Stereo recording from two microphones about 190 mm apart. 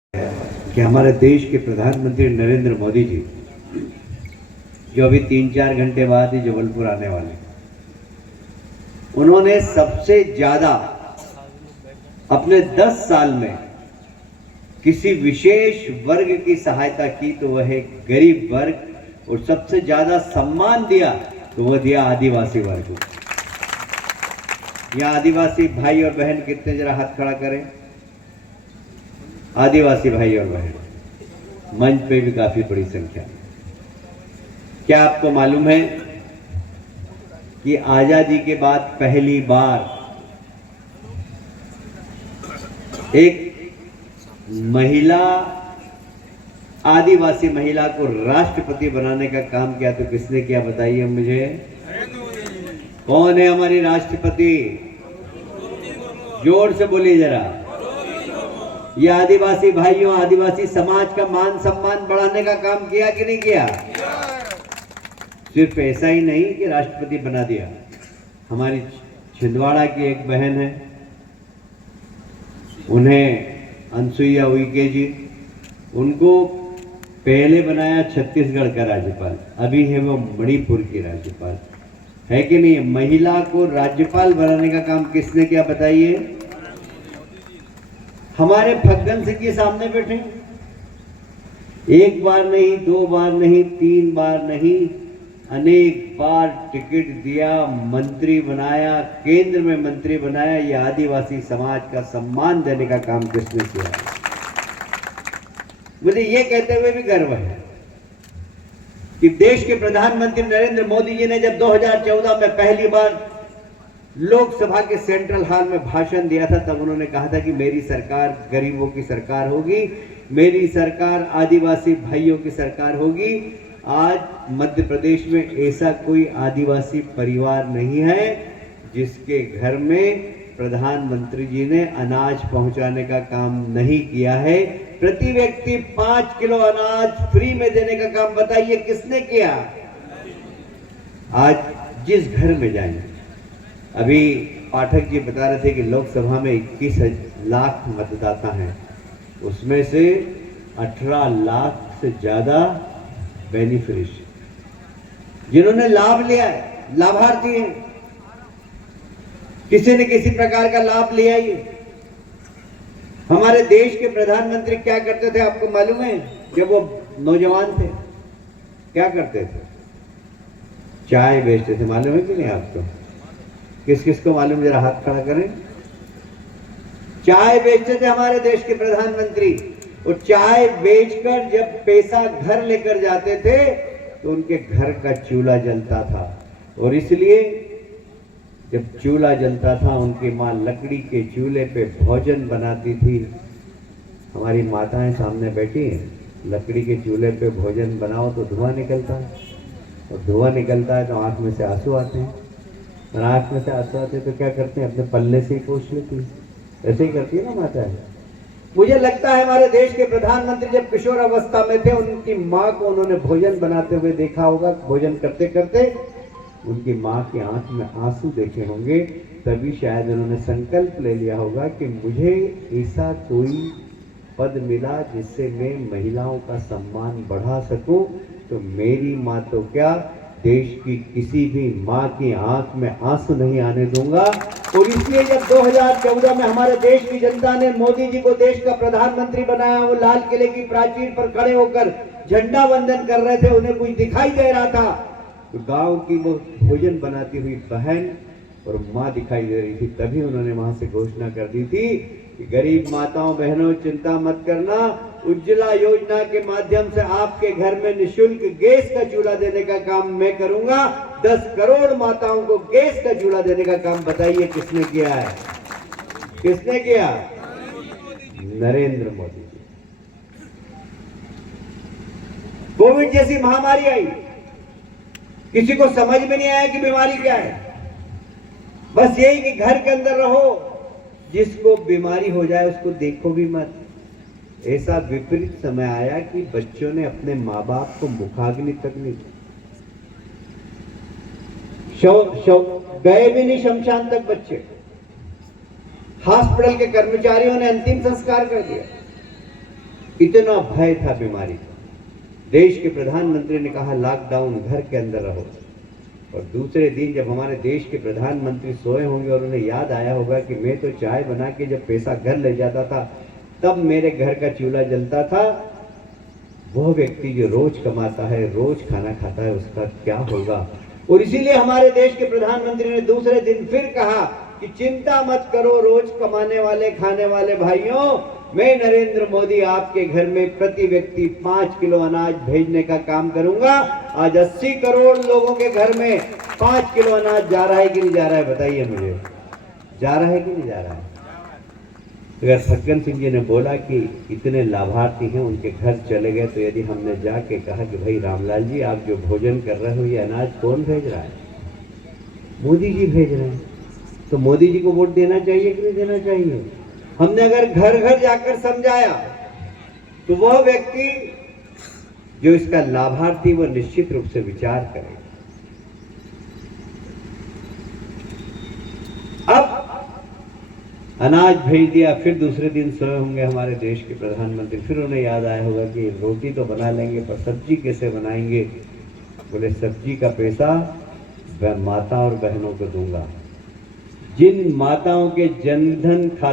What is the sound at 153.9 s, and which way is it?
Speech, 60° right (ahead or behind).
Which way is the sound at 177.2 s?
65° right (ahead or behind).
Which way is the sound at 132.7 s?
65° right (ahead or behind).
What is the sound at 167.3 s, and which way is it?
A man's voice, 65° right (ahead or behind).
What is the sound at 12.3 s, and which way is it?
A man's voice, 65° right (ahead or behind).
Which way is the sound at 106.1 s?
65° right (ahead or behind).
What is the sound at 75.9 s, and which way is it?
Speech, 55° right (ahead or behind).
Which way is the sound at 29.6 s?
65° right (ahead or behind).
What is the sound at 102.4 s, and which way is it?
A man's voice, 75° right (ahead or behind).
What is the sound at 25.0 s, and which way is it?
A man's voice, 65° right (ahead or behind).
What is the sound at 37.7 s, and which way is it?
A man's voice, 60° right (ahead or behind).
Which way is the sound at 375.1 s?
55° right (ahead or behind).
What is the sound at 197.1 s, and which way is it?
A man's voice, 65° right (ahead or behind).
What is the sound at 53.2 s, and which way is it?
A man's voice, 60° right (ahead or behind).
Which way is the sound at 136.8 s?
65° right (ahead or behind).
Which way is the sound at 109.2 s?
65° right (ahead or behind).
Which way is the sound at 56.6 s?
60° right (ahead or behind).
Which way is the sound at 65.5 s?
65° right (ahead or behind).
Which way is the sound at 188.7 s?
60° right (ahead or behind).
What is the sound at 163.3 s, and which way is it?
A man's voice, 65° right (ahead or behind).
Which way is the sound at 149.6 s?
70° right (ahead or behind).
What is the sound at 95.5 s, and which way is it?
A man's voice, 75° right (ahead or behind).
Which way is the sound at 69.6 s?
65° right (ahead or behind).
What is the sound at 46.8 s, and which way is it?
A man's voice, 65° right (ahead or behind).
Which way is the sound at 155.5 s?
60° right (ahead or behind).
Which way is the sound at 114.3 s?
75° right (ahead or behind).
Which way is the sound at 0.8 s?
60° right (ahead or behind).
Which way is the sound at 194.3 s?
70° right (ahead or behind).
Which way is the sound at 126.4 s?
60° right (ahead or behind).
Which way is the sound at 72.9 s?
65° right (ahead or behind).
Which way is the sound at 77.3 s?
70° right (ahead or behind).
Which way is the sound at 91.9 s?
65° right (ahead or behind).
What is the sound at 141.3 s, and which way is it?
A man's voice, 70° right (ahead or behind).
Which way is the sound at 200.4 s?
60° right (ahead or behind).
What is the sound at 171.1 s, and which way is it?
A man's voice, 65° right (ahead or behind).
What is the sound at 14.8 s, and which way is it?
A man's voice, 65° right (ahead or behind).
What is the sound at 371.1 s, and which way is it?
A man's voice, 60° right (ahead or behind).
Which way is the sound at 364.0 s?
50° right (ahead or behind).